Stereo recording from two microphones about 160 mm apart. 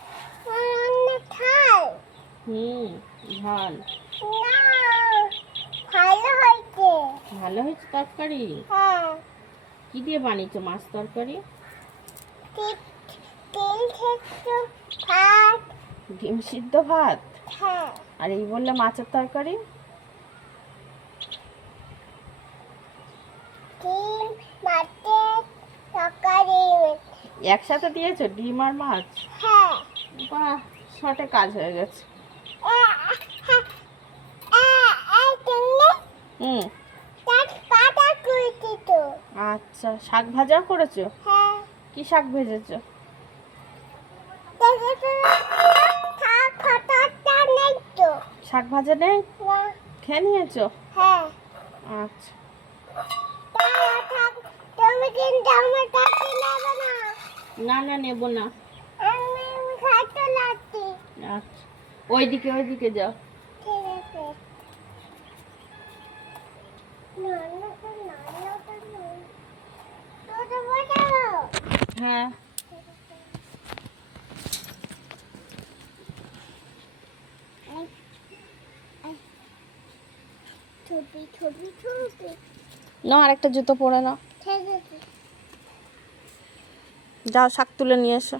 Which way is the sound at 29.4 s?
25° left (ahead or behind).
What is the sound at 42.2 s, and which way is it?
A woman's voice, 50° left (ahead or behind).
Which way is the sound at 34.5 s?
25° left (ahead or behind).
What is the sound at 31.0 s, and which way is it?
A woman's voice, 45° left (ahead or behind).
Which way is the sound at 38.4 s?
25° left (ahead or behind).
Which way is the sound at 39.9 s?
50° left (ahead or behind).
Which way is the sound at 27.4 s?
50° left (ahead or behind).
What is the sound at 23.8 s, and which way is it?
Child singing, 5° left (ahead or behind).